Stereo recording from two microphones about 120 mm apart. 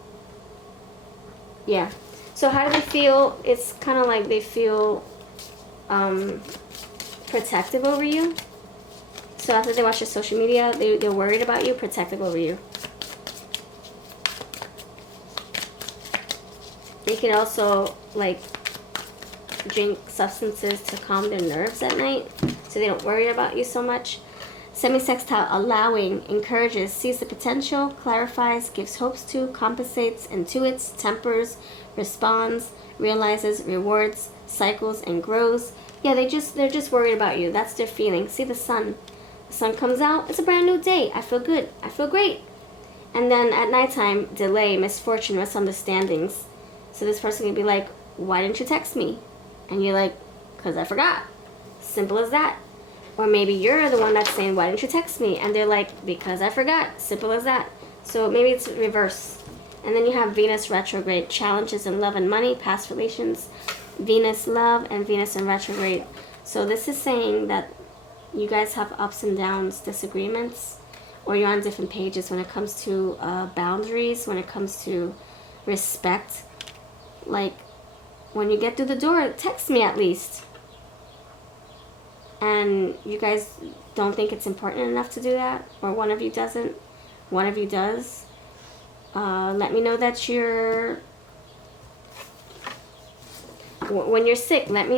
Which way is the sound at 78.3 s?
30° left (ahead or behind).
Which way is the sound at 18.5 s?
30° left (ahead or behind).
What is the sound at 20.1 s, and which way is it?
Speech, 50° left (ahead or behind).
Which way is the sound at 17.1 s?
35° left (ahead or behind).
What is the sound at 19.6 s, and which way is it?
Speech, 35° left (ahead or behind).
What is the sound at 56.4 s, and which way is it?
Speech, 50° left (ahead or behind).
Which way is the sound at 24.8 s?
30° left (ahead or behind).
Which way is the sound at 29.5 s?
40° left (ahead or behind).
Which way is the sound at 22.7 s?
55° left (ahead or behind).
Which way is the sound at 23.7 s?
45° left (ahead or behind).